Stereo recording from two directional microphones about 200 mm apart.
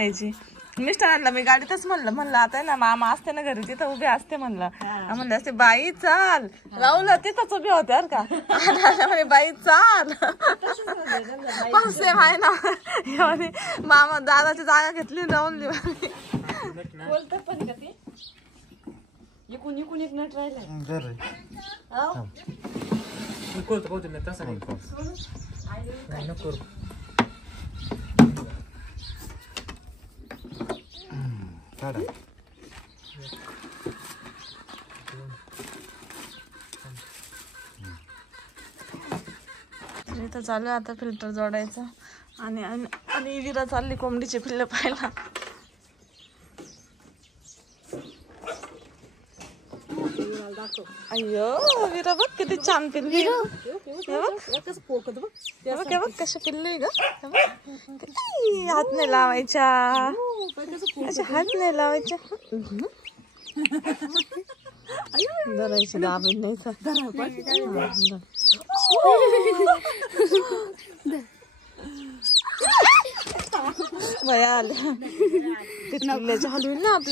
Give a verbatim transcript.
मिस्टरांना मी गाडीतच म्हणलं म्हणलं आता ना मामा असते ना घरी तिथं उभे असते म्हणलं म्हणलं असते बाई चाल राहुल तिथंच उभे होते बरं का म्हणे बाई चाल सेम आहे ना मामा दादाची जागा घेतली राहुल बोलतात पण का ते इकून इकून एक नट राहिला तसं नाही नको इथं चालू आहे आता फिल्टर जोडायचं आणि आणि विरा चालली कोंबडीचे पिल्लं पाहायला. अय्यो विरा बघ किती छान पिल्ली बघ कशा पिल्ली ग हात नाही लावायच्या हात नाही लावायच्या धरायची दाबी नाही भया आल्या ते चालू ना आपल्या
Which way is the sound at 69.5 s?
30° left (ahead or behind).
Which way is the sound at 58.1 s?
15° left (ahead or behind).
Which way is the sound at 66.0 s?
20° left (ahead or behind).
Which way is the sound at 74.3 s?
30° left (ahead or behind).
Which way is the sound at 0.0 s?
15° left (ahead or behind).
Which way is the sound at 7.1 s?
10° left (ahead or behind).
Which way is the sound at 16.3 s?
Centre (ahead or behind).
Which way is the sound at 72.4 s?
20° left (ahead or behind).